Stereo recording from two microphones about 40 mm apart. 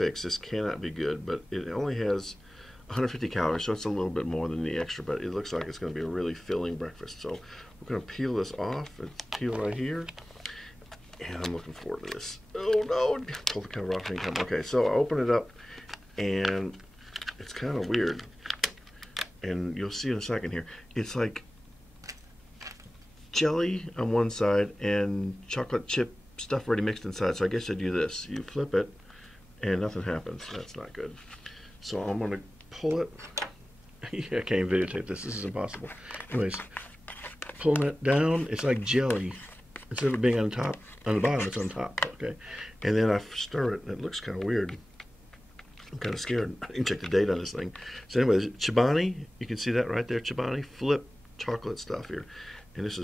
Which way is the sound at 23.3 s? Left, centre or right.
Centre.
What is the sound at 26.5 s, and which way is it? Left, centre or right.
Speech, centre.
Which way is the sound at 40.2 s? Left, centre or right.
Centre.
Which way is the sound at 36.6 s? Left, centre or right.
Left.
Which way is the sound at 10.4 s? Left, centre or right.
Centre.